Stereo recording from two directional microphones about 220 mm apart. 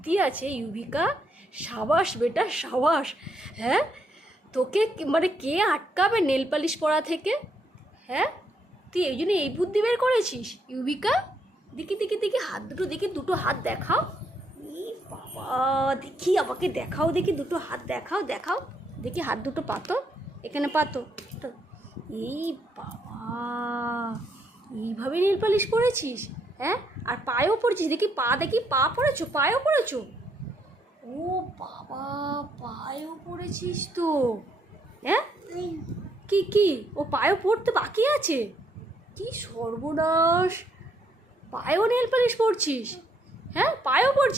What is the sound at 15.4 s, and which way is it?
A woman's voice, centre (ahead or behind).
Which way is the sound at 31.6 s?
20° right (ahead or behind).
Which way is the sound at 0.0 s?
5° right (ahead or behind).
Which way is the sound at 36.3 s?
10° right (ahead or behind).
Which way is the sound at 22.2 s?
10° right (ahead or behind).